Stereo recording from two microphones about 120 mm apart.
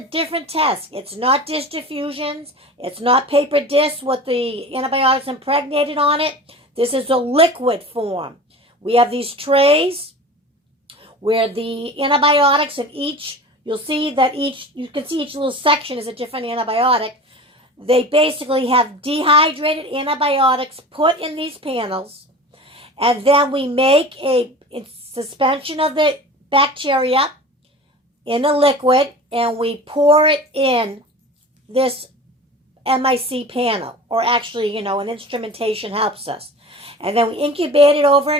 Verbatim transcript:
different tests. It's not dish diffusions. It's not paper discs with the antibiotics impregnated on it. This is a liquid form. We have these trays where the antibiotics in each, you'll see that each, you can see each little section is a different antibiotic. They basically have dehydrated antibiotics put in these panels, and then we make a suspension of the bacteria in a liquid, and we pour it in this M I C panel, or actually, you know, an instrumentation helps us. And then we incubate it over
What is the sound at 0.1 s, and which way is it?
Speech, 50° right (ahead or behind).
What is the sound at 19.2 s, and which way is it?
A woman's voice, 50° right (ahead or behind).